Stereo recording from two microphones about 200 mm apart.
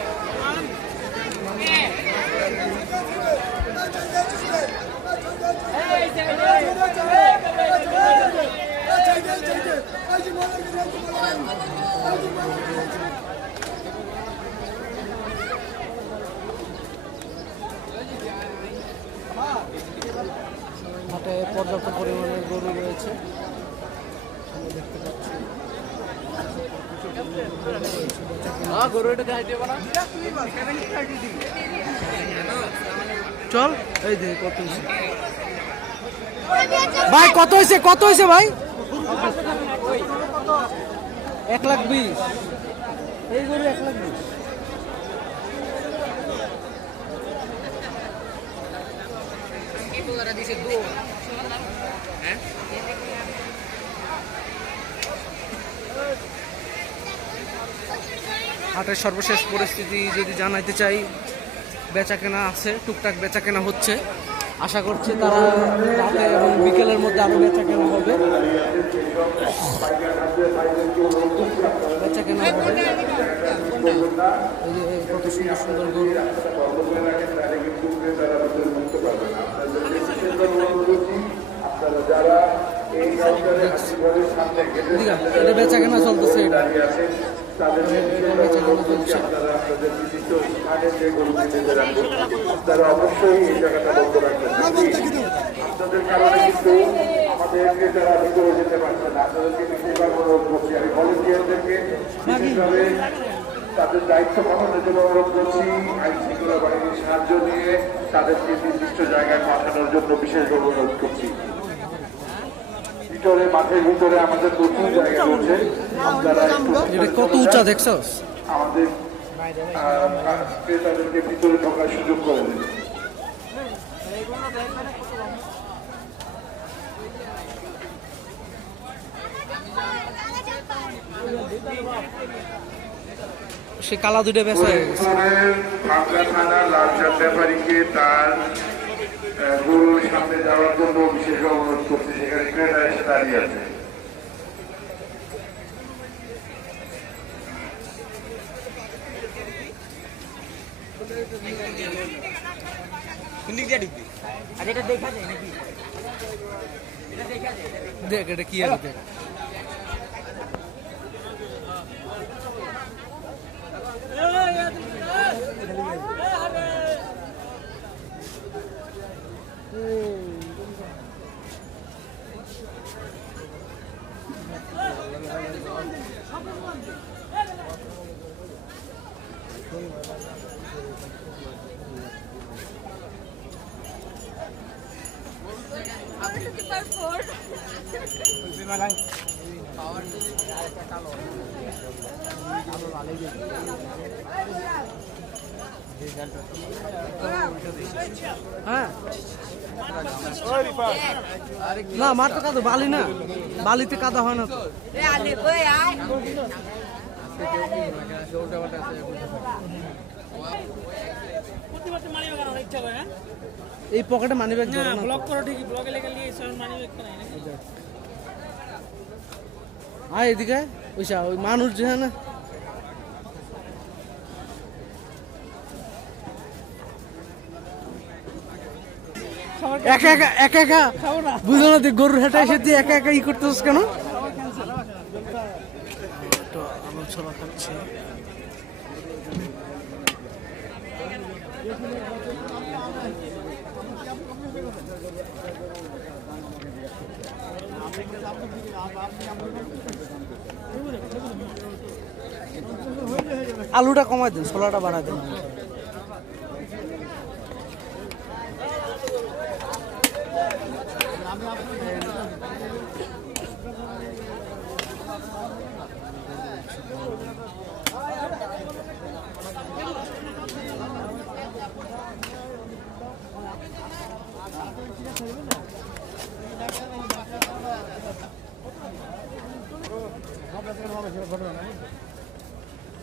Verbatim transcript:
হাটে পর্যাপ্ত পরিমাণে গরু রয়েছে দেখতে পাচ্ছি। চল এই যে কত ভাই কত হয়েছে কত হয়েছে ভাই এক লাখ বিশ এই গরু এক লাখ বিশ হাটের সর্বশেষ পরিস্থিতি যদি জানাইতে চাই, বেচা কেনা আছে, টুকটাক বেচা কেনা হচ্ছে। আশা করছি তারা রাতে এবং বিকেলের মধ্যে আরো বেচা কেনা হবে বেচা কেনা হবে কত সুন্দর সুন্দর গরু। এটা বেচা কেনা চলতেছে, এটা বেচা কেনা চলছে। আপনারা অবশ্যই এই জায়গাটা বন্ধ রাখবেন। আপনাদের কারণে কিন্তু আমাদের ক্রেতারা ভিতরে যেতে পারছে না। আপনাদেরকে বেশিরভাগ অনুরোধ করছি, আমি ভলেন্টিয়ারদেরকে বিশেষভাবে তাদের দায়িত্ব পালনের জন্য অনুরোধ করছি। আইন শৃঙ্খলা বাহিনীর সাহায্য নিয়ে তাদেরকে নির্দিষ্ট জায়গায় পাঠানোর জন্য বিশেষ অনুরোধ করছি। ভিতরে মাঠের ভিতরে আমাদের প্রচুর জায়গা রয়েছে, আপনারা কত উঁচা দেখছো আমাদের ক্রেতাদেরকে ভিতরে ঢোকার সুযোগ করে দেবে। সে কালা দুটো বেচা হয়ে গেছে। বাংলা থানা লালচাঁদ ব্যাপারীকে তার গরুর সামনে যাওয়ার জন্য বিশেষ অনুরোধ করছে, সেখানে ক্রেতা এসে দাঁড়িয়ে আছে। দেখ এটা কি আছে, দেখ না মাঠ তো কাদা বালি না, বালিতে কাদা হয় না তো। এই পকেটে মানি ব্যাগ ব্লক করো, ঠিকই ব্লকে লেগে নিয়ে মানি ব্যাগ নাই। আয় এদিকে ওইসা ওই মানুষ যে না একা একা একা একা বুঝলো না, গরুর হাটে এসে তুই একা একা ই করতেছিস কেন? আলোচনা করছি আলুটা কমাই দেন, ছোলাটা বাড়াই দেন। ঘটনা নাই।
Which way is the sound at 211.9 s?
40° right (ahead or behind).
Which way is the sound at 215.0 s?
40° right (ahead or behind).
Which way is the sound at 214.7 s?
50° right (ahead or behind).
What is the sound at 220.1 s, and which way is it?
Speech, 25° right (ahead or behind).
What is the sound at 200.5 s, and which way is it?
Speech, 10° right (ahead or behind).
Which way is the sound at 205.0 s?
55° right (ahead or behind).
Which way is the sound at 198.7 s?
10° right (ahead or behind).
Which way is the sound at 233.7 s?
15° right (ahead or behind).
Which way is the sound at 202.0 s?
20° right (ahead or behind).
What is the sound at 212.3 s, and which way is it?
Chatter, 40° right (ahead or behind).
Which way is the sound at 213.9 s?
30° right (ahead or behind).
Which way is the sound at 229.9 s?
10° right (ahead or behind).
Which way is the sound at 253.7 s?
20° right (ahead or behind).